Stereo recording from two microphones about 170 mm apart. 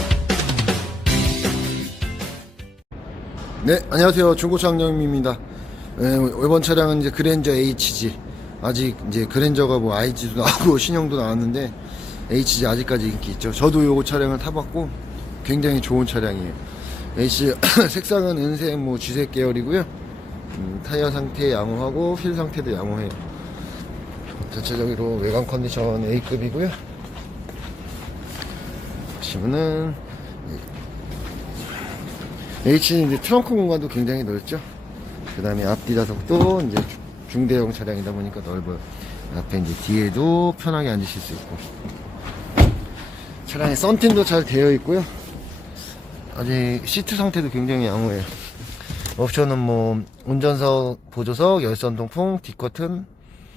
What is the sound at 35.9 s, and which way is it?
Speech, 15° right (ahead or behind).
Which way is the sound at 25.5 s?
45° right (ahead or behind).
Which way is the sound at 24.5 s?
30° right (ahead or behind).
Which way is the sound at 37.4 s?
10° right (ahead or behind).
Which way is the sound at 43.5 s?
5° right (ahead or behind).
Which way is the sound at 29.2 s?
5° right (ahead or behind).